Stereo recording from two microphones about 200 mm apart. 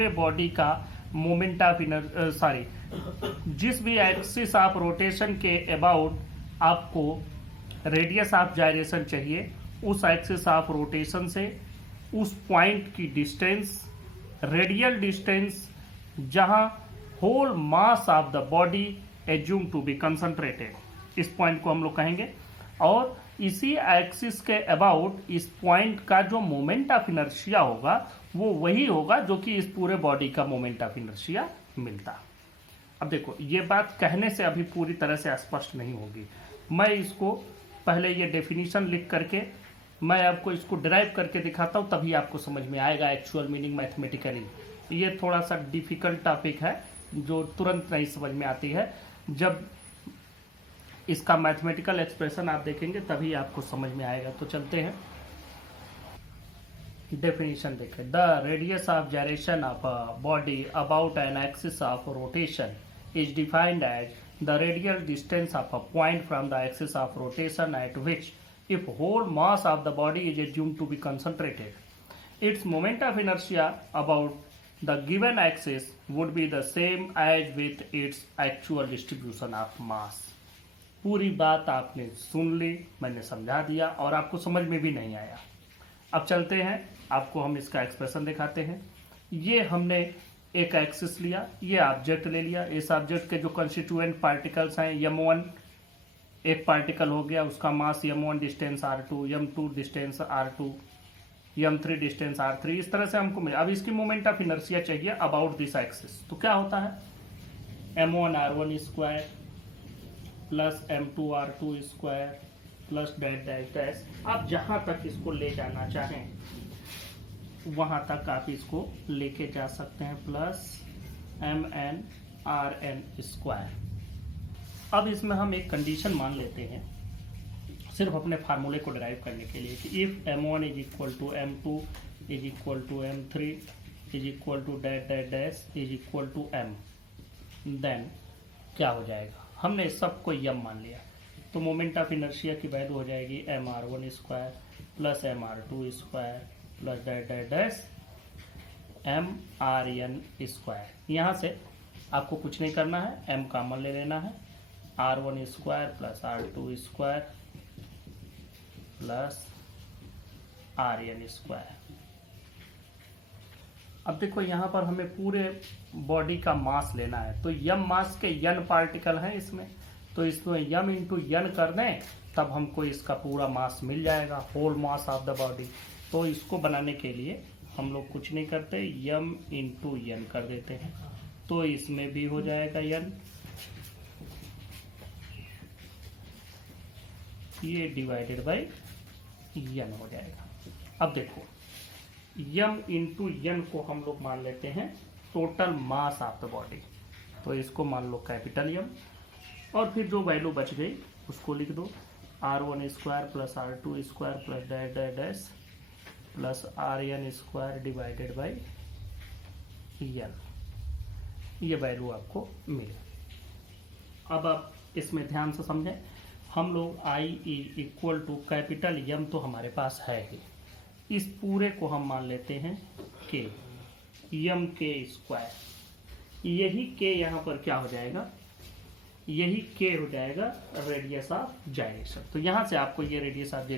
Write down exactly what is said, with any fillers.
Body का moment of inner sorry जिस भी एक्सिस ऑफ रोटेशन के अबाउट आपको रेडियस ऑफ जायरेशन चाहिए, उस एक्सिस ऑफ रोटेशन से उस पॉइंट की डिस्टेंस, रेडियल डिस्टेंस जहां whole mass of the body assume to be concentrated, इस पॉइंट को हम लोग कहेंगे। और इसी एक्सिस के अबाउट इस पॉइंट का जो मोमेंट ऑफ इनर्शिया होगा वो वही होगा जो कि इस पूरे बॉडी का मोमेंट ऑफ इनर्शिया मिलता। अब देखो ये बात कहने से अभी पूरी तरह से स्पष्ट नहीं होगी, मैं इसको पहले ये डेफिनेशन लिख करके मैं आपको इसको डिराइव करके दिखाता हूँ, तभी आपको समझ में आएगा एक्चुअल मीनिंग मैथमेटिकली। ये थोड़ा सा डिफिकल्ट टॉपिक है जो तुरंत नहीं समझ में आती है, जब इसका मैथमेटिकल एक्सप्रेशन आप देखेंगे तभी आपको समझ में आएगा। तो चलते हैं डेफिनेशन देखें। The radius of gyration of a body about an axis of rotation is defined as the radial distance of a point from the axis of rotation at which if whole mass of the body is assumed to be concentrated, its moment of inertia about the given axis would be the same as with its actual distribution of mass. पूरी बात आपने सुन ली, मैंने समझा दिया और आपको समझ में भी नहीं आया। अब चलते हैं, आपको हम इसका एक्सप्रेशन दिखाते हैं। ये हमने एक एक्सिस लिया, ये ऑब्जेक्ट ले लिया, इस ऑब्जेक्ट के जो कंस्टिट्यूएंट पार्टिकल्स हैं एम वन एक पार्टिकल हो गया, उसका मास M one distance are to, M to distance are to, M three distance are three, इस तरह से हमको मिला। अब इसकी मोमेंट ऑफ इनर्शिया चाहिए अबाउट दिस एक्सिस, तो क्या होता है M one are one square plus M to are to square plus dash dash dash. आप जहां तक इसको ले जाना चाहें वहां तक आप इसको लेके जा सकते हैं, plus M N R N square. अब इसमें हम एक कंडीशन मान लेते हैं सिर्फ अपने फार्मूले को डिराइव करने के लिए कि if M one is equal to M two is equal to M three is equal to dash dash dash is equal to M, then क्या हो जाएगा। हमने सबको यम मान लिया, तो मोमेंट ऑफ इनर्शिया की वैल्यू हो जाएगी M R one square plus M R to square plus dash dash dash M R N square. यहाँ से आपको कुछ नहीं करना है, एम कॉमन ले लेना है, are one square plus are to square plus are N square. अब देखो यहाँ पर हमें पूरे बॉडी का मास लेना है, तो यम मास के यन पार्टिकल हैं इसमें, तो इसमें यम इंटू यन कर दें तब हमको इसका पूरा मास मिल जाएगा, whole mass of the body. तो इसको बनाने के लिए हम लोग कुछ नहीं करते, यम इंटू यन कर देते हैं, तो इसमें भी हो जाएगा यन, ये डिवाइडेड बाय यन हो जाएगा। अब देखो यम इंटू यन को हम लोग मान लेते हैं total mass of the body, तो इसको मान लो कैपिटल यम, और फिर जो वैल्यू बच गई उसको लिख दो are one square plus are to square plus dash dash dash plus are N square divided by N, ये वैल्यू आपको मिले। अब आप इसमें ध्यान से समझें, हम लोग आई E equal to capital M तो हमारे पास है ही, इस पूरे को हम मान लेते हैं के यम के स्क्वायर। यही के यहाँ पर क्या हो जाएगा, यही के हो जाएगा रेडियस ऑफ जायरेशन। तो यहाँ से आपको ये रेडियस ऑफ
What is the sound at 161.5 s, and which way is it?
Speech, 30° left (ahead or behind).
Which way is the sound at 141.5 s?
30° left (ahead or behind).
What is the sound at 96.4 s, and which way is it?
Speech, 15° left (ahead or behind).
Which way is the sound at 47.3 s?
20° left (ahead or behind).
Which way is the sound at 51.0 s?
15° left (ahead or behind).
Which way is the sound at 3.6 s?
15° left (ahead or behind).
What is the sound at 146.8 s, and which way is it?
Speech, 30° left (ahead or behind).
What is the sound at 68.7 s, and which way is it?
Speech, 20° left (ahead or behind).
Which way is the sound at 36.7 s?
20° left (ahead or behind).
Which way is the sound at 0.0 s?
20° left (ahead or behind).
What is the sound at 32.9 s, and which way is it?
Speech, 15° left (ahead or behind).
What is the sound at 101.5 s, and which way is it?
Speech, 15° left (ahead or behind).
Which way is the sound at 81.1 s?
25° left (ahead or behind).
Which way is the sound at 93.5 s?
15° left (ahead or behind).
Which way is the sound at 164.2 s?
15° left (ahead or behind).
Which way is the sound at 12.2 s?
10° left (ahead or behind).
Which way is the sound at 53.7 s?
20° left (ahead or behind).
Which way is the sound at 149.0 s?
30° left (ahead or behind).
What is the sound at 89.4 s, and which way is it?
Speech, 20° left (ahead or behind).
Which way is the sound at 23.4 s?
15° left (ahead or behind).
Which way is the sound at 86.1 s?
15° left (ahead or behind).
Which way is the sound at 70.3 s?
15° left (ahead or behind).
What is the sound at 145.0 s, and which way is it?
Speech, 30° left (ahead or behind).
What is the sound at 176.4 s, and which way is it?
Speech, 30° left (ahead or behind).